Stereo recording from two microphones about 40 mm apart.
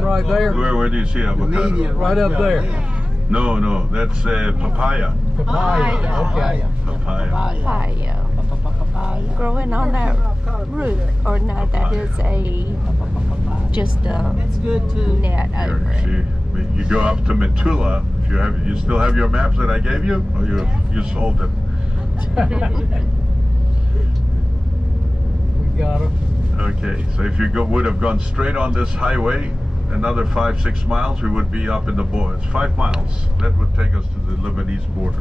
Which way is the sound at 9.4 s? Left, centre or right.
Right.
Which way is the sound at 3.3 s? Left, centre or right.
Right.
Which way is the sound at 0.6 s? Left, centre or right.
Right.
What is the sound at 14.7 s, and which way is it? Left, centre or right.
Speech, centre.